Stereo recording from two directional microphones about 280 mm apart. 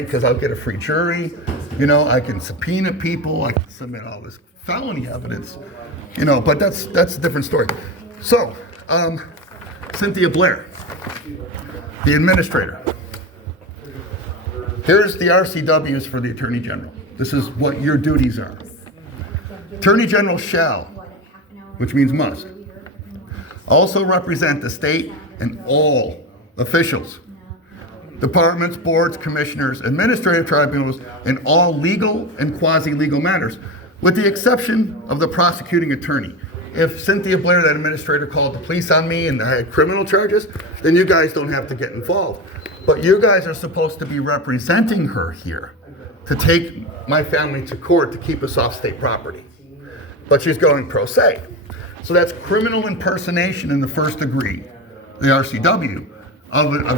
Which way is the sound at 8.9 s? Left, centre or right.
Left.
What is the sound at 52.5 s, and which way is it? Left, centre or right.
A man's voice, left.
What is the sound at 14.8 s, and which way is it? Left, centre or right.
A man's voice, left.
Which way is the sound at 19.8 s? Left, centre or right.
Left.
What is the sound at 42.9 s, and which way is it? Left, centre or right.
A man's voice, left.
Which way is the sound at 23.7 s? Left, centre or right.
Left.